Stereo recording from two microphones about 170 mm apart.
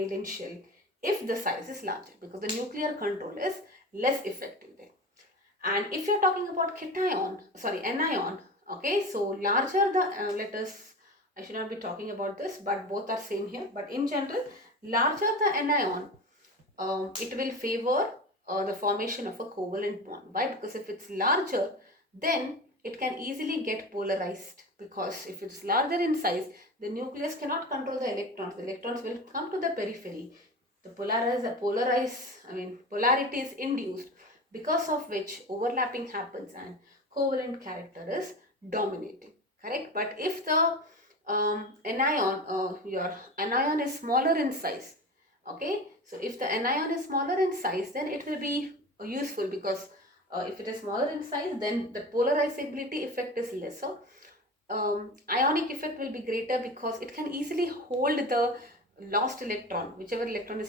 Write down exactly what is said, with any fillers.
mammalian shell if the size is larger, because the nuclear control is less effective there. And if you're talking about cation, sorry, anion, okay, so larger the, uh, let us, I should not be talking about this, but both are same here. But in general, larger the anion, um, it will favor uh, the formation of a covalent bond. Why? Because if it's larger, then it can easily get polarized, because if it's larger in size, the nucleus cannot control the electrons. The electrons will come to the periphery. The polarize, the polarize, I mean, polarity is induced, because of which overlapping happens and covalent character is dominating. Correct? But if the um, anion, uh, your anion is smaller in size, okay, so if the anion is smaller in size, then it will be uh, useful, because uh, if it is smaller in size, then the polarizability effect is lesser. Um, ionic effect will be greater, because it can easily hold the lost electron, whichever electron is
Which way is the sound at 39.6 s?
60° right (ahead or behind).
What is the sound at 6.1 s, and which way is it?
Speech, 55° right (ahead or behind).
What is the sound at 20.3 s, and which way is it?
Speech, 55° right (ahead or behind).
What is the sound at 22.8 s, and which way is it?
Speech, 55° right (ahead or behind).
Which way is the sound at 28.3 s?
55° right (ahead or behind).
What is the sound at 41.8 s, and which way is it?
A woman's voice, 55° right (ahead or behind).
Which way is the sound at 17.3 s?
55° right (ahead or behind).